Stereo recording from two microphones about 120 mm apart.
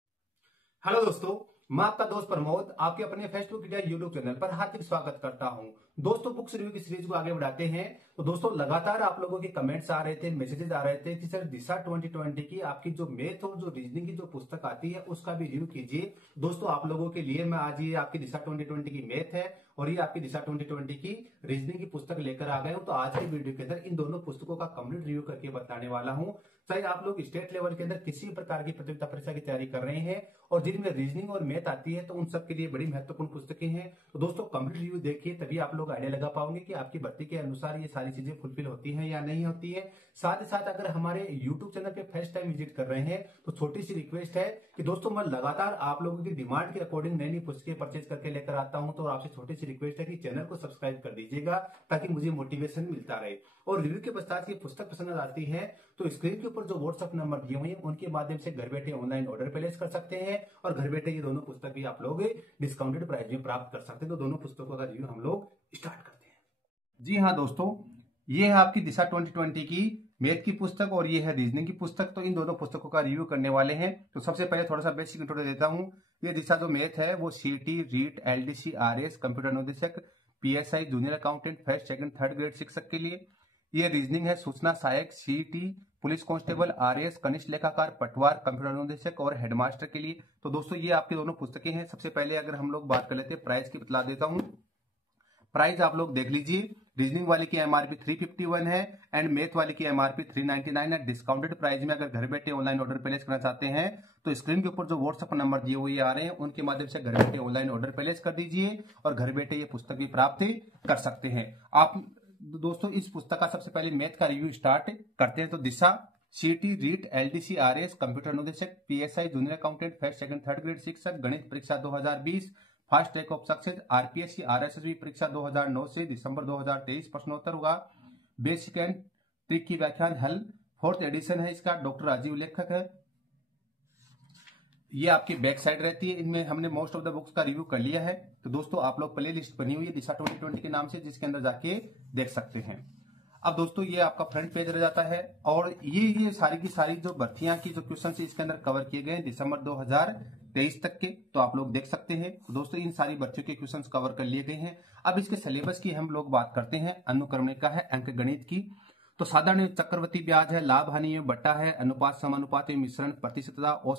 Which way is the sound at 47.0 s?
15° right (ahead or behind).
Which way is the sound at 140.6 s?
40° right (ahead or behind).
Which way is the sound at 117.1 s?
40° right (ahead or behind).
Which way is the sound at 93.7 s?
30° right (ahead or behind).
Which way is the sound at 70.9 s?
30° right (ahead or behind).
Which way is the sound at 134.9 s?
45° right (ahead or behind).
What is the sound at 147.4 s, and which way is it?
A man's voice, 40° right (ahead or behind).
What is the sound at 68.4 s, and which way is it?
Speech, 35° right (ahead or behind).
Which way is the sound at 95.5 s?
30° right (ahead or behind).